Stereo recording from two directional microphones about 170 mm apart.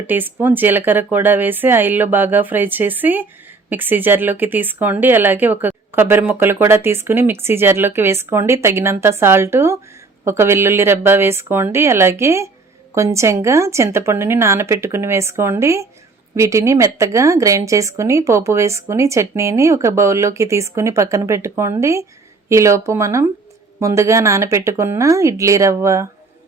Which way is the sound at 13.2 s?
15° right (ahead or behind).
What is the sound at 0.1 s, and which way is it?
A woman's voice, 10° right (ahead or behind).